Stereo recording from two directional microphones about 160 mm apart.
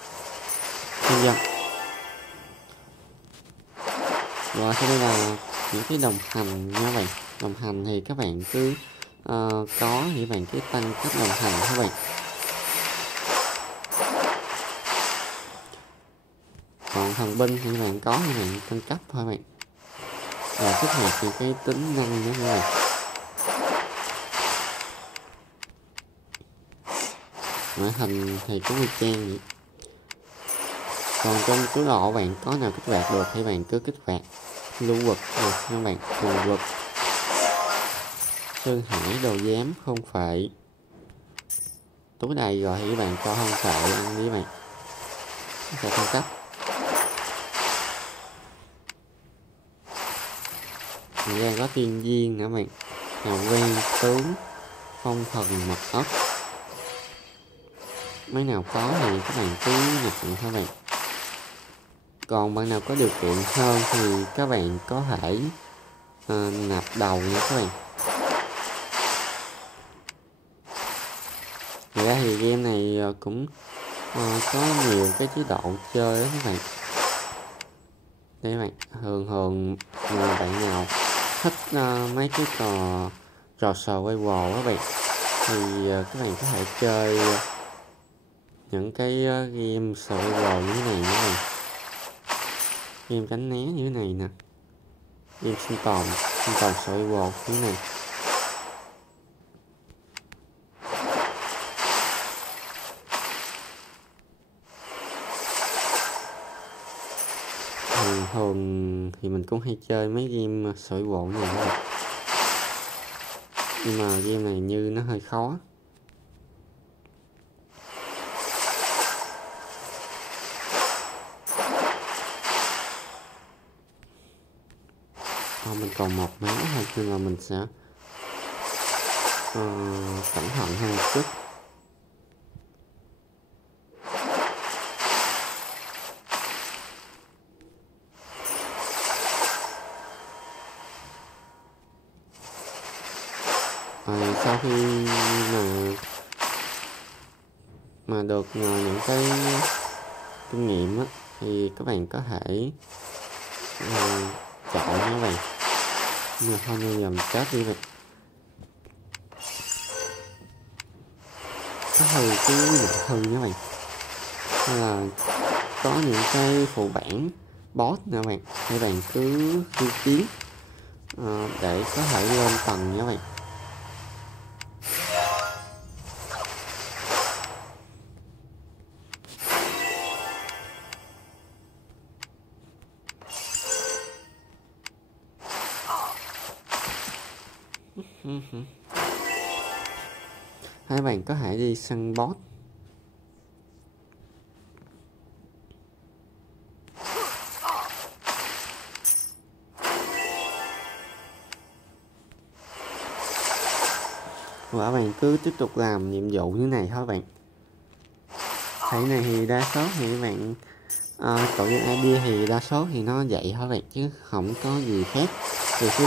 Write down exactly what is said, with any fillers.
kinh nghiệm. Đó, cho nên là những cái đồng hành nha các bạn. Đồng hành thì các bạn cứ uh, có thì các bạn cứ tăng cấp đồng hành các bạn. Còn thần binh thì các bạn có thì các bạn tăng cấp thôi các bạn. Và kích hoạt những cái tính năng nữa các bạn. Ngoại hình thì có nguy trang vậy. Còn trong cứu độ bạn có nào kích hoạt được thì bạn cứ kích hoạt. Lưu vực này các bạn, lưu vực Sơn Hải đồ giám không phải túi này rồi thì các bạn cho không phải ăn với bạn sẽ tăng cấp. Mình đang có tiên viên nữa bạn, hào quang tướng, phong thần mật ốc. Mấy nào có thì các bạn cứ nhận thôi bạn. Còn bạn nào có điều kiện hơn thì các bạn có thể uh, nạp đầu nha các bạn. Ngoài ra thì game này cũng uh, có nhiều cái chế độ chơi đó các bạn. Đây các bạn, thường thường uh, bạn nào thích uh, mấy cái trò trò survival các bạn thì uh, các bạn có thể chơi uh, những cái uh, game survival như thế này nữa này. Game tránh né như thế này nè, game sinh tồn, sinh tồn survival như thế này. Thường thường thì mình cũng hay chơi mấy game survival này đó. Nhưng mà game này như nó hơi khó. Ờ, mình còn một máu thôi nên là mình sẽ uh, cẩn thận hơn một chút. Rồi sau khi mà mà được uh, những cái kinh nghiệm á, thì các bạn có thể uh, chọn nha các bạn. Nhưng mà thôi bây giờ mình chết đi vậy. Có hơi cái nội hư nha các bạn. Hay là có những cái phụ bản boss nha các bạn. Các bạn cứ khiêu chiến uh, để có thể lên tầng nha các bạn. Hai bạn có thể đi săn boss. Và bạn cứ tiếp tục làm nhiệm vụ như này thôi bạn. Cái này thì đa số thì các bạn uh, cậu game idea thì đa số thì nó vậy thôi bạn, chứ không có gì khác. Thì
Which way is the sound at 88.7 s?
20° right (ahead or behind).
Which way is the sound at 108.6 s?
15° right (ahead or behind).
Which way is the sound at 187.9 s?
10° right (ahead or behind).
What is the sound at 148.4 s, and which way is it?
Speech, 5° left (ahead or behind).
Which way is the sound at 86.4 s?
5° left (ahead or behind).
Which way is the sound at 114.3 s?
20° right (ahead or behind).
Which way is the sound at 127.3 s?
20° right (ahead or behind).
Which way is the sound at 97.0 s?
5° left (ahead or behind).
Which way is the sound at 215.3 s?
5° left (ahead or behind).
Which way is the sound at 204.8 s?
20° right (ahead or behind).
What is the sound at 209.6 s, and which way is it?
Speech, 5° left (ahead or behind).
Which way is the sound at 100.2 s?
5° left (ahead or behind).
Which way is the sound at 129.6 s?
5° left (ahead or behind).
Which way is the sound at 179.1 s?
5° left (ahead or behind).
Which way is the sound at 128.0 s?
5° left (ahead or behind).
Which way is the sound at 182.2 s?
5° left (ahead or behind).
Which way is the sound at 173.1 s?
5° left (ahead or behind).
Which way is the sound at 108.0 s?
5° left (ahead or behind).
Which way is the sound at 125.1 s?
5° left (ahead or behind).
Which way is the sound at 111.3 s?
5° left (ahead or behind).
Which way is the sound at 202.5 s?
5° left (ahead or behind).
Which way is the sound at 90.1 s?
5° left (ahead or behind).